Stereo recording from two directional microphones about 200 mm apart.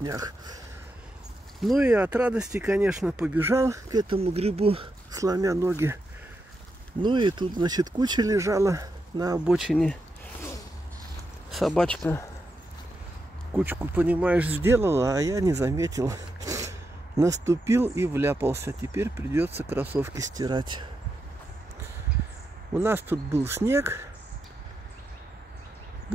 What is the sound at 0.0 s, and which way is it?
Speech, 20° right (ahead or behind).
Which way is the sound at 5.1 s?
15° right (ahead or behind).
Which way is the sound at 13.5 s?
10° right (ahead or behind).